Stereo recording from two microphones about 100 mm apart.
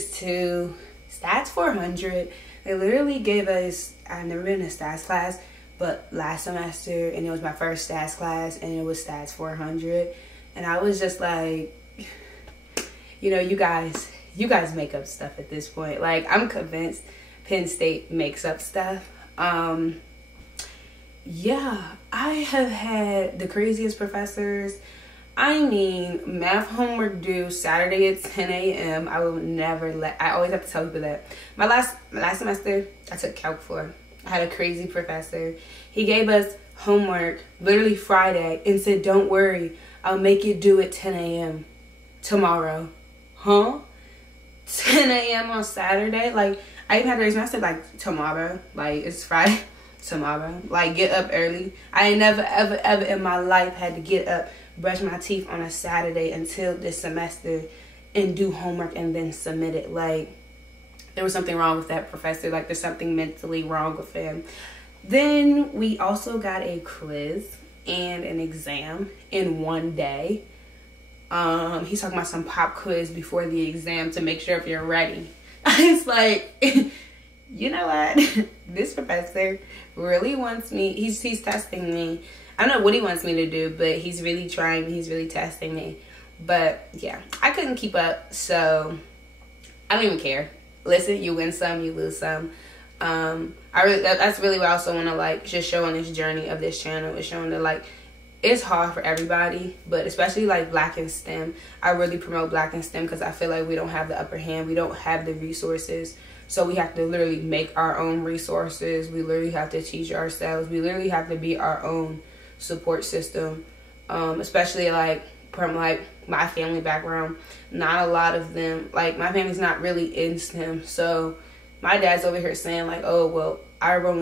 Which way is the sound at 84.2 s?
5° right (ahead or behind).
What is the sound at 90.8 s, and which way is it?
Speech, centre (ahead or behind).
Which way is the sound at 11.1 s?
10° right (ahead or behind).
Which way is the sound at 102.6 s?
15° right (ahead or behind).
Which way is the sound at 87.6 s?
Centre (ahead or behind).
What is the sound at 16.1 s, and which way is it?
A woman's voice, 10° right (ahead or behind).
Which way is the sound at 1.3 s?
Centre (ahead or behind).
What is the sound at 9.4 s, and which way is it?
Speech, 25° right (ahead or behind).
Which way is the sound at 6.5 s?
20° right (ahead or behind).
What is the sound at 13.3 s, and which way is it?
A woman's voice, 5° right (ahead or behind).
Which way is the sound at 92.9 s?
5° right (ahead or behind).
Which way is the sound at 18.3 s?
5° right (ahead or behind).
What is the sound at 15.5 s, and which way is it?
Speech, 25° right (ahead or behind).